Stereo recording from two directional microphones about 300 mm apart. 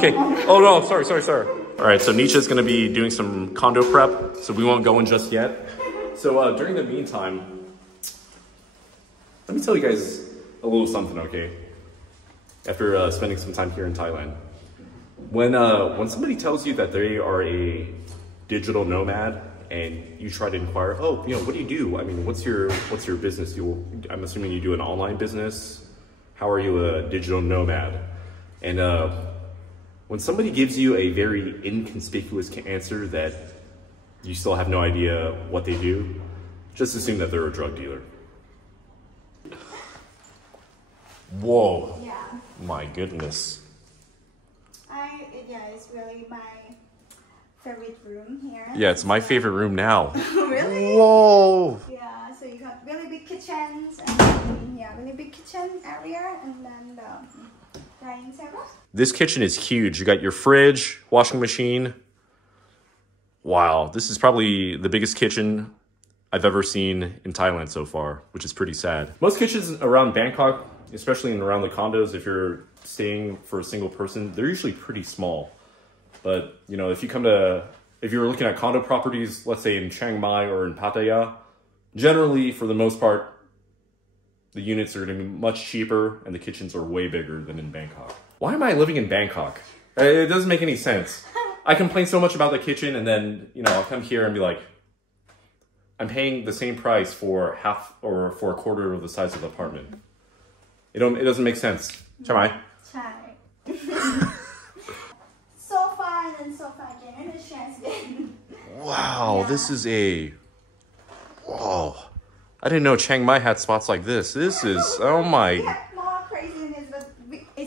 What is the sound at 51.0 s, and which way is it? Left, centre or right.
Speech, centre.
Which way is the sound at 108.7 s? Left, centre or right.
Centre.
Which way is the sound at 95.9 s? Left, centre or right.
Centre.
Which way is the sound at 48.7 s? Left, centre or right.
Centre.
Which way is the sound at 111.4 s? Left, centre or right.
Centre.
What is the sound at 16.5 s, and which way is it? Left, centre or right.
Speech, centre.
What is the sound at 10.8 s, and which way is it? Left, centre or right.
A man's voice, centre.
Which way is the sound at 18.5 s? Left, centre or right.
Centre.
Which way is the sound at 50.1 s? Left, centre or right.
Left.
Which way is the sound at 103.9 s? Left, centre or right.
Centre.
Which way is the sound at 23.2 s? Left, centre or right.
Centre.